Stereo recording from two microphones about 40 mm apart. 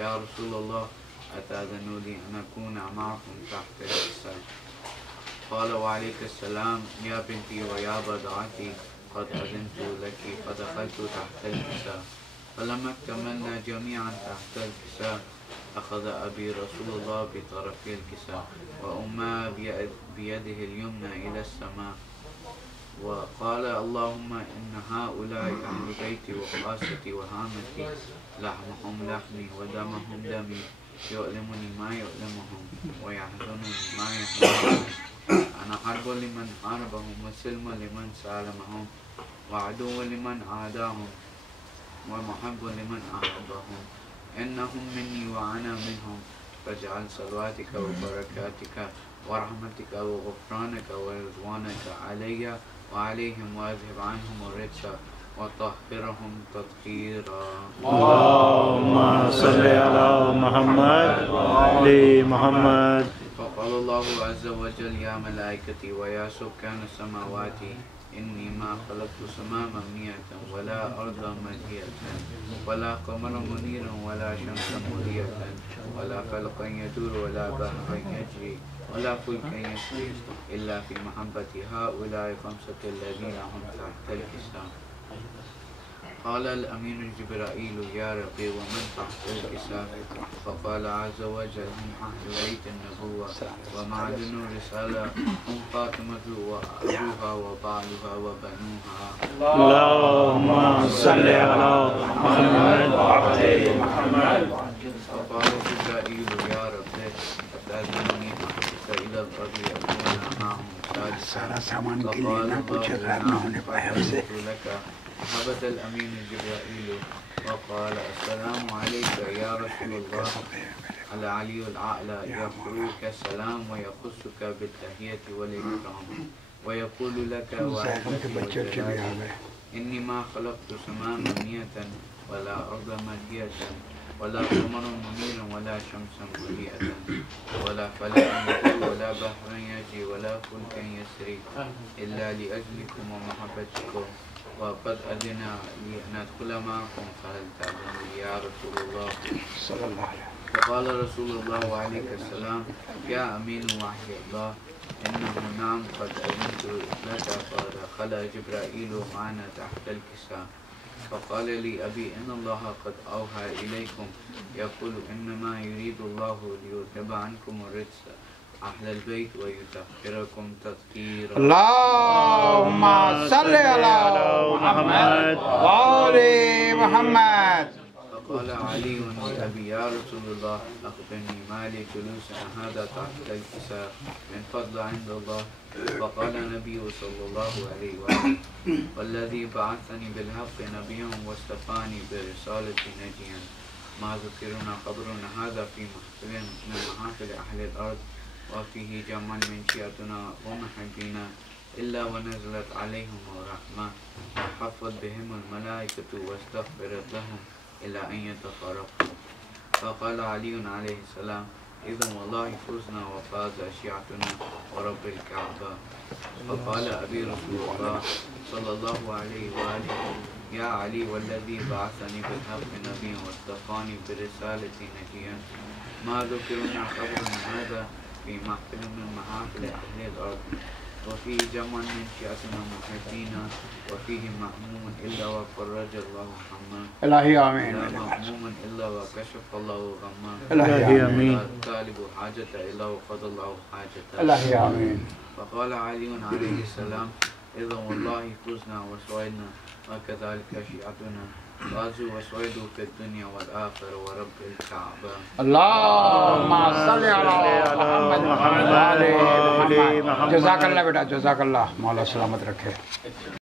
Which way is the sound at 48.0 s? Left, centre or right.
Centre.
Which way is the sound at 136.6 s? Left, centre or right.
Centre.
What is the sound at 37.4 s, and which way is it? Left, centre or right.
Speech, centre.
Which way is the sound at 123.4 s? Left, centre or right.
Centre.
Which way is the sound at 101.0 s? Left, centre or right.
Centre.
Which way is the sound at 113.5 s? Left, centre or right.
Right.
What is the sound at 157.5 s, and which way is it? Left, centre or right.
Speech, centre.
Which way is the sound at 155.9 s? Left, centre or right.
Centre.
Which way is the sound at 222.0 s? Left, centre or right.
Centre.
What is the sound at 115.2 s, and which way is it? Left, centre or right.
Speech, centre.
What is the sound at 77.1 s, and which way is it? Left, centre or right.
Speech, centre.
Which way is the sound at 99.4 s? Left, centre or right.
Centre.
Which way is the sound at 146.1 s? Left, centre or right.
Centre.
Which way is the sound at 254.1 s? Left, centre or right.
Centre.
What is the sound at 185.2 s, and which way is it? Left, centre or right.
Speech, centre.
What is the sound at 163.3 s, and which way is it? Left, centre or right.
Speech, centre.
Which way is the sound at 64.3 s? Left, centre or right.
Centre.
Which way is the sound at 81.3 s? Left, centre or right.
Centre.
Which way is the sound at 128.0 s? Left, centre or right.
Centre.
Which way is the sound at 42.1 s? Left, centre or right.
Centre.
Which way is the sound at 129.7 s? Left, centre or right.
Centre.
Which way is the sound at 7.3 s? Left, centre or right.
Centre.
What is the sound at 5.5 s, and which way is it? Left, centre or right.
Speech, centre.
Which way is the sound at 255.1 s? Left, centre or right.
Right.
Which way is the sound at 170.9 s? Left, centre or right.
Right.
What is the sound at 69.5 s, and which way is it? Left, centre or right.
Speech, centre.